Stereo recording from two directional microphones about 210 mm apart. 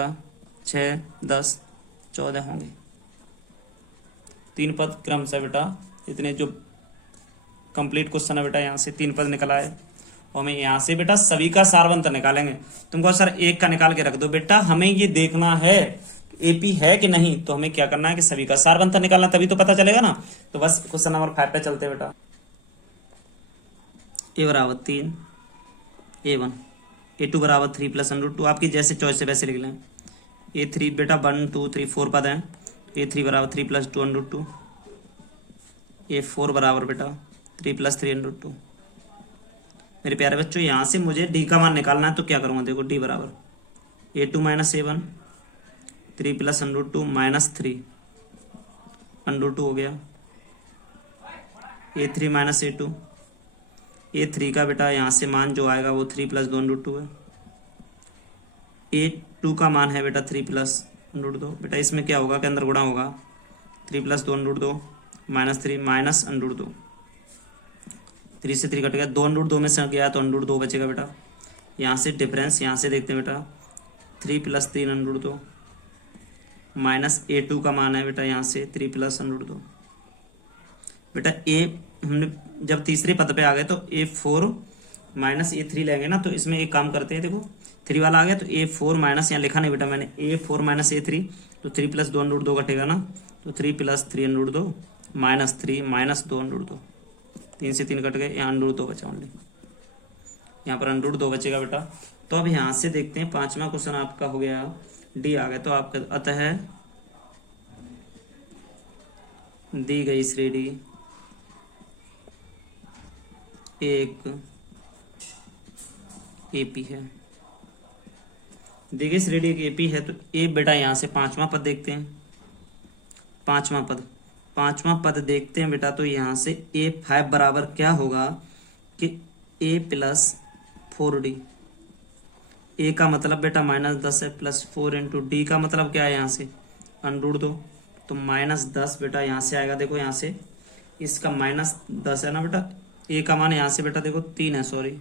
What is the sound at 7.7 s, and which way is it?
Speech, 35° right (ahead or behind).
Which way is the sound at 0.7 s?
50° right (ahead or behind).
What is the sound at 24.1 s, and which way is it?
Speech, 55° right (ahead or behind).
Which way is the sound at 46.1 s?
55° right (ahead or behind).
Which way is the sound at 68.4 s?
50° right (ahead or behind).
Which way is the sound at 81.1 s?
50° right (ahead or behind).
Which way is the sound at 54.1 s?
55° right (ahead or behind).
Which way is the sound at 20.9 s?
20° right (ahead or behind).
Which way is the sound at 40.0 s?
55° right (ahead or behind).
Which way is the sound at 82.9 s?
50° right (ahead or behind).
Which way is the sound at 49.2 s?
55° right (ahead or behind).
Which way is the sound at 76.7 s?
55° right (ahead or behind).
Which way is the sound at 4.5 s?
40° right (ahead or behind).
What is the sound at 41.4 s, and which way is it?
Speech, 50° right (ahead or behind).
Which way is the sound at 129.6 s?
50° right (ahead or behind).